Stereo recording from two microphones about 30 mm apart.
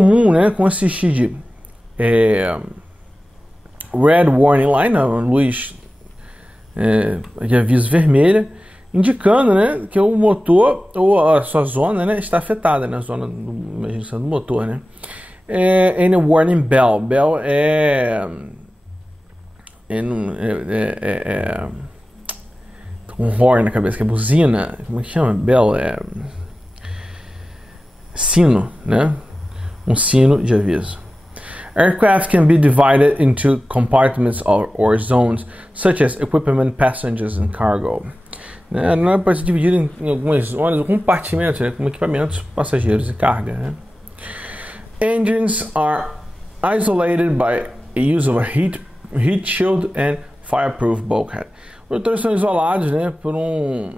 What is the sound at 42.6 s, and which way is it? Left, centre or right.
Speech, right.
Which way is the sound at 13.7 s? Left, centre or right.
Right.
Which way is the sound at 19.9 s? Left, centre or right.
Right.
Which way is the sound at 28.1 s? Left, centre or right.
Right.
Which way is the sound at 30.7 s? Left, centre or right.
Right.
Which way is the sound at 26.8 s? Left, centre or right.
Right.